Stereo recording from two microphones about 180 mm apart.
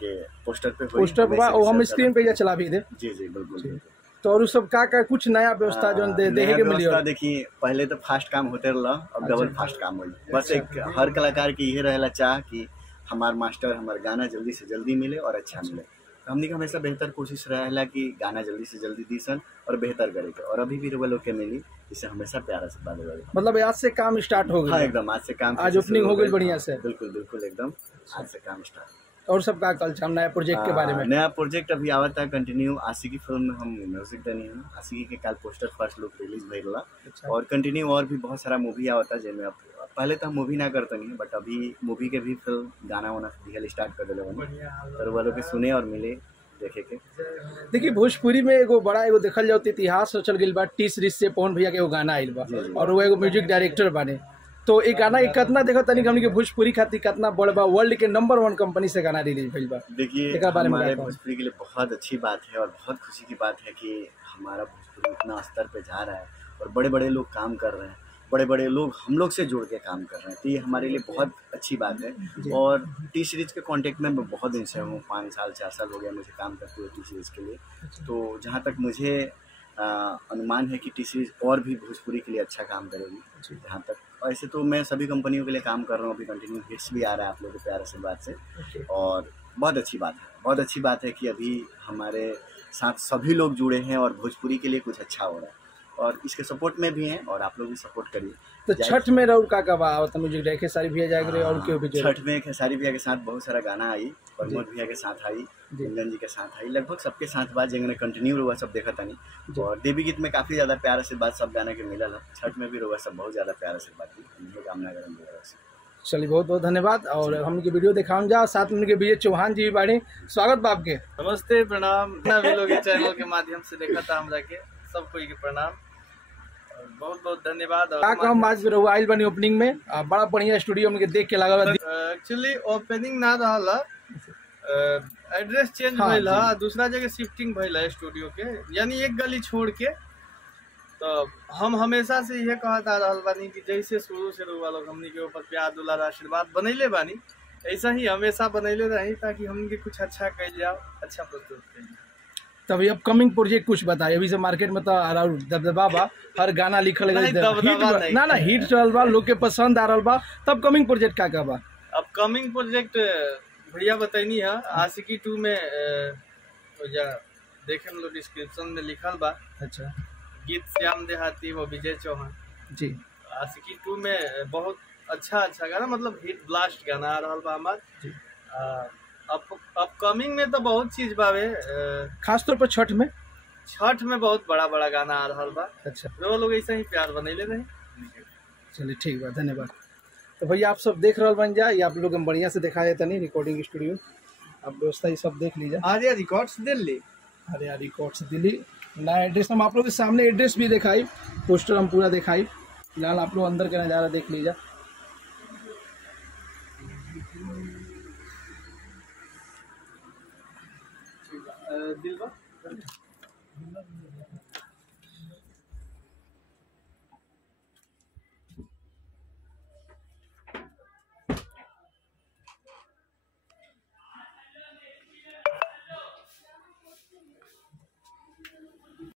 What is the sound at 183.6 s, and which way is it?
A man's voice, 10° left (ahead or behind).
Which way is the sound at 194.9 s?
10° right (ahead or behind).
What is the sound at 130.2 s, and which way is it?
A man's voice, 25° right (ahead or behind).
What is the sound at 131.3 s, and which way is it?
A man's voice, centre (ahead or behind).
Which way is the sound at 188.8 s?
10° right (ahead or behind).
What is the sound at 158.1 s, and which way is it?
Speech, 10° right (ahead or behind).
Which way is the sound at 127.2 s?
5° right (ahead or behind).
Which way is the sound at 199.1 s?
30° right (ahead or behind).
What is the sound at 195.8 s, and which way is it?
Speech, 5° left (ahead or behind).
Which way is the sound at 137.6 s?
5° right (ahead or behind).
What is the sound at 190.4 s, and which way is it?
A man's voice, 20° right (ahead or behind).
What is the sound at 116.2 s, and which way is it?
A man's voice, centre (ahead or behind).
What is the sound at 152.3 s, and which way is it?
Speech, 10° right (ahead or behind).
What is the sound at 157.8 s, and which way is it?
A man's voice, 5° left (ahead or behind).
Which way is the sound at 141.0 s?
5° right (ahead or behind).